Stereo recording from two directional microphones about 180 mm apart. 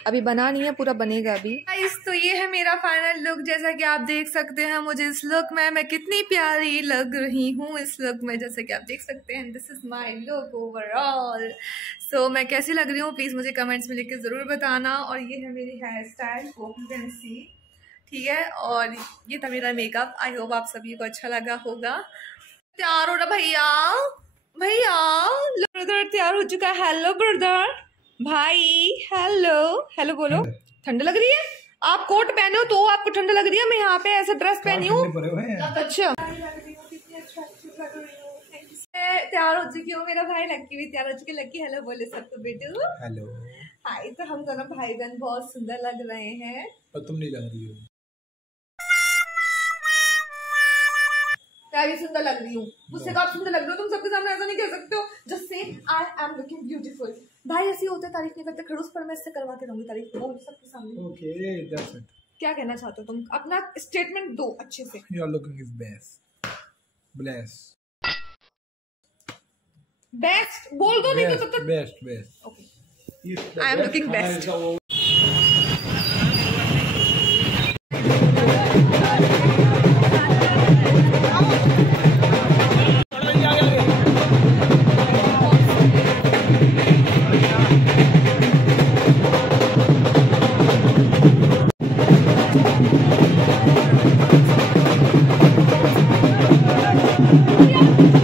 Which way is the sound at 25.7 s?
5° right (ahead or behind).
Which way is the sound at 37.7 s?
Centre (ahead or behind).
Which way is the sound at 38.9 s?
10° left (ahead or behind).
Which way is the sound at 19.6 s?
5° left (ahead or behind).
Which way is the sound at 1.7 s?
Centre (ahead or behind).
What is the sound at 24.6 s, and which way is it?
A child's voice, 20° left (ahead or behind).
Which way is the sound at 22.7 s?
Centre (ahead or behind).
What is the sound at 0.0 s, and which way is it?
Speech, 25° right (ahead or behind).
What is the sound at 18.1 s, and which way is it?
A woman's voice, 5° left (ahead or behind).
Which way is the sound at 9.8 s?
20° right (ahead or behind).